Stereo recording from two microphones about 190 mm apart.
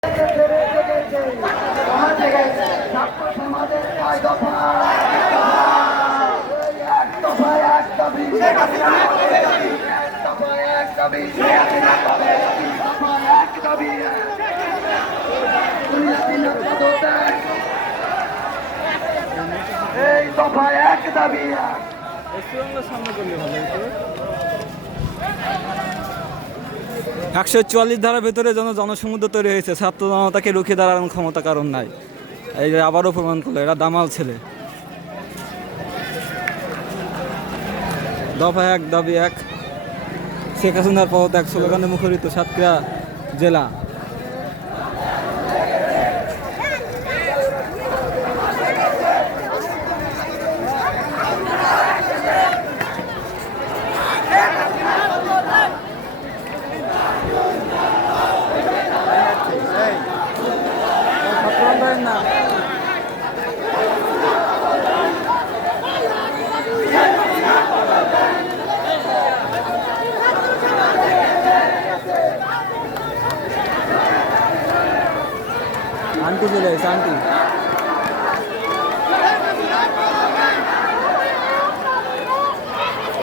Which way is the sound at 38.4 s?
30° right (ahead or behind).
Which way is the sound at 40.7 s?
45° right (ahead or behind).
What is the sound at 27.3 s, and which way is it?
A man's voice, 25° right (ahead or behind).